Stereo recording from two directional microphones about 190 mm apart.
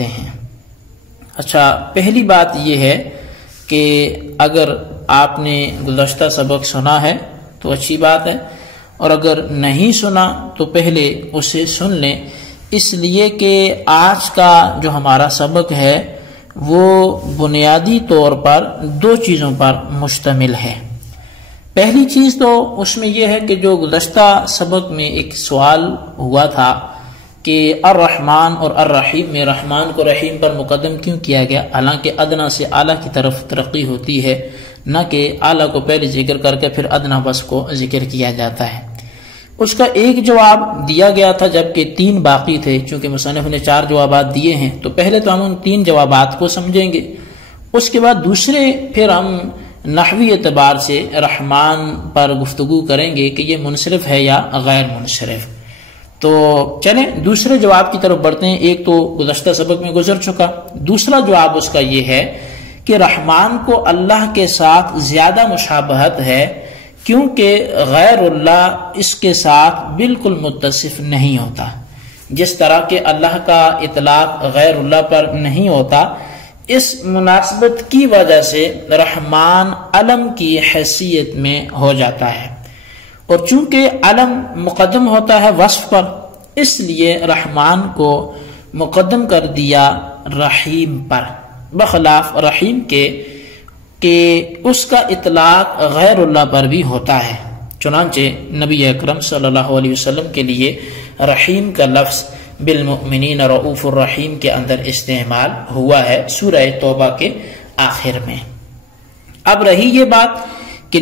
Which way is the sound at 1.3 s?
25° left (ahead or behind).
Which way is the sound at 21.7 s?
25° left (ahead or behind).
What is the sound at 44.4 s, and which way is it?
A man's voice, 25° left (ahead or behind).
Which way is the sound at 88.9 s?
35° left (ahead or behind).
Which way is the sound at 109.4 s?
30° left (ahead or behind).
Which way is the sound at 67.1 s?
35° left (ahead or behind).